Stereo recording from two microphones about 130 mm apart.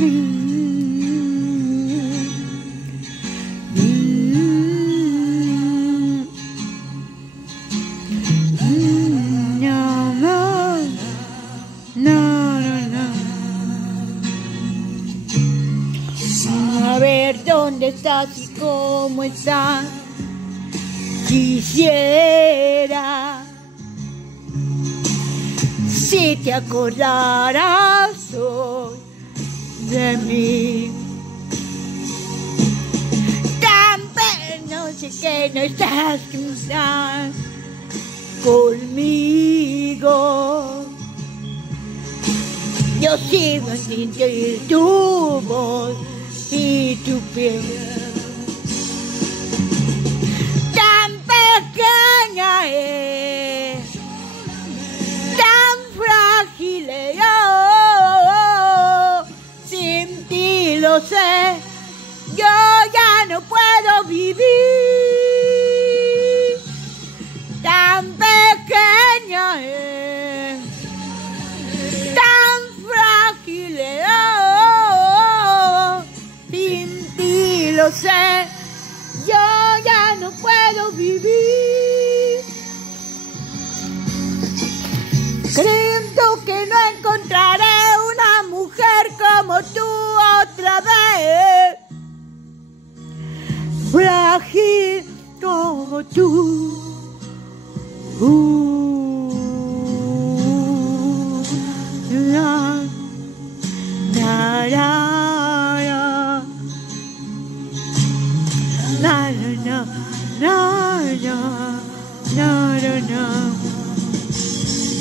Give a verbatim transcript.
A ver dónde estás y cómo estás. Quisiera si te acordaras hoy de mí. Tan penoso que no estás conmigo. Yo sigo en sentir tu voz y tu piel. Tan pequeña es, tan frágil es, oh, sin ti lo sé, yo ya no puedo vivir. Tan pequeña es, tan frágil es, oh, sin ti lo sé, yo ya no puedo vivir. Creo que no encontraré una mujer como tú otra vez, frágil como tú. Uh, la, la, la, la, la, la, la, la, la, la.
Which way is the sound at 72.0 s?
15° right (ahead or behind).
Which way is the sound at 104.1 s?
25° right (ahead or behind).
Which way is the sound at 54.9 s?
20° right (ahead or behind).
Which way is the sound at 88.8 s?
30° right (ahead or behind).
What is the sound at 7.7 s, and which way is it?
Music, 20° right (ahead or behind).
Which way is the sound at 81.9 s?
50° right (ahead or behind).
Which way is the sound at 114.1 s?
55° right (ahead or behind).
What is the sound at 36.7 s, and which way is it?
Music, 25° right (ahead or behind).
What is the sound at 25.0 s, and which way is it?
Music, 25° right (ahead or behind).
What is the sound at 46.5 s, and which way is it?
Music, 20° right (ahead or behind).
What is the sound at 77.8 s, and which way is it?
Female singing, 20° right (ahead or behind).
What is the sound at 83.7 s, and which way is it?
Music, 45° right (ahead or behind).